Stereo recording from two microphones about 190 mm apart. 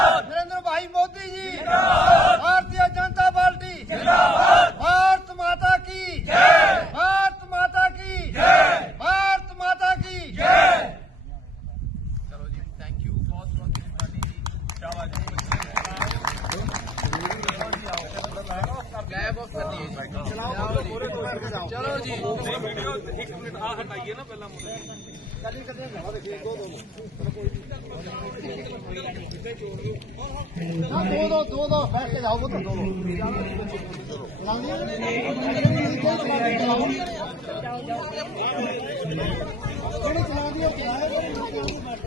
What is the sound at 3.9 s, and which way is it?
Battle cry, 5° left (ahead or behind).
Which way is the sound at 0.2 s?
Centre (ahead or behind).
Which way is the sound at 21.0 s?
10° left (ahead or behind).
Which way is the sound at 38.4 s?
55° left (ahead or behind).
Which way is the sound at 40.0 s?
35° left (ahead or behind).